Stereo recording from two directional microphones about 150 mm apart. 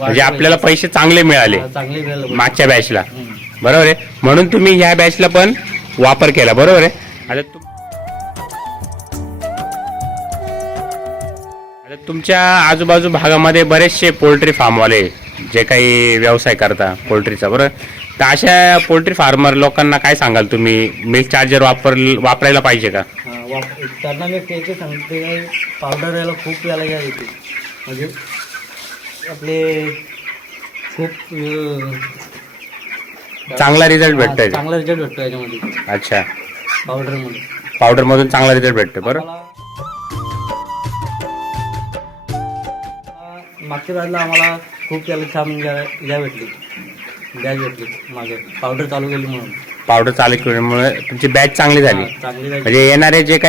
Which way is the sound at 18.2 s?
10° right (ahead or behind).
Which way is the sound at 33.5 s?
15° left (ahead or behind).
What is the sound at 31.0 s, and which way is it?
Speech, 10° right (ahead or behind).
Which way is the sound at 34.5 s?
5° left (ahead or behind).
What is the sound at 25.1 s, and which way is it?
Speech, 15° right (ahead or behind).